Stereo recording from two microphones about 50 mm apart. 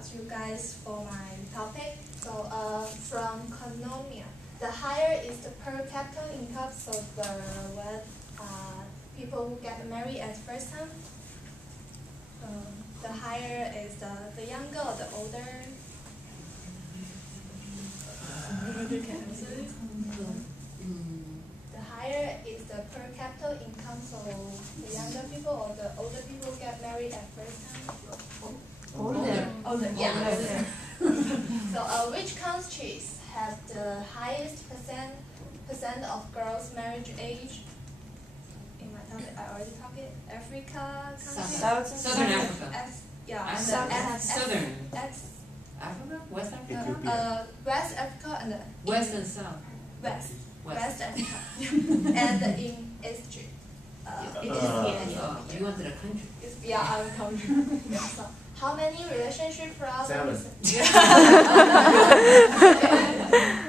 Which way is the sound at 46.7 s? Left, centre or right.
Centre.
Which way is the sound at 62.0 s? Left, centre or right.
Centre.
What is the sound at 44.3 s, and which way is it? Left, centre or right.
A woman's voice, right.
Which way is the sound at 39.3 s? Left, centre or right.
Centre.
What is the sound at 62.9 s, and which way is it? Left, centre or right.
Chuckle, centre.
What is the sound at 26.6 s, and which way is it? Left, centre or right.
A woman's voice, centre.